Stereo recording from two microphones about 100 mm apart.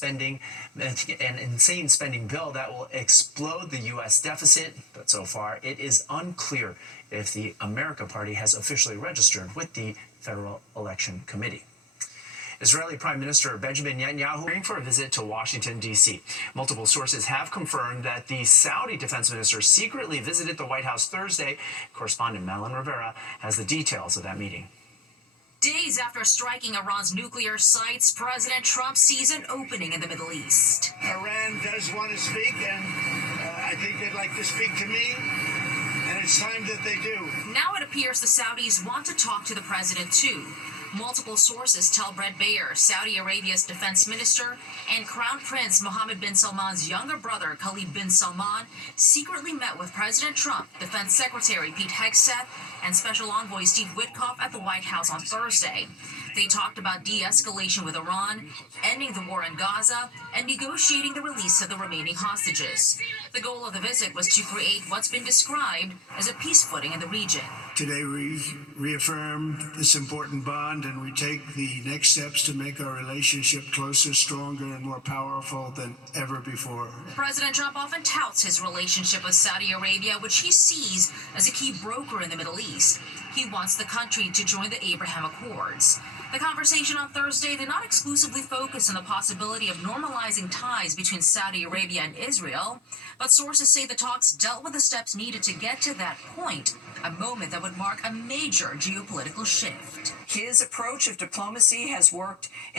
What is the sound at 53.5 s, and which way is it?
Speech, 5° left (ahead or behind).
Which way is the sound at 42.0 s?
5° left (ahead or behind).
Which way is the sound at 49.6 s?
5° left (ahead or behind).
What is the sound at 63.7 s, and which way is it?
Speech, centre (ahead or behind).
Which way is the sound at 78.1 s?
Centre (ahead or behind).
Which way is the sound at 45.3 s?
Centre (ahead or behind).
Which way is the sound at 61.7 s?
5° left (ahead or behind).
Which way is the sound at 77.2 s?
20° left (ahead or behind).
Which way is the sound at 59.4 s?
5° left (ahead or behind).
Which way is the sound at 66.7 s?
5° left (ahead or behind).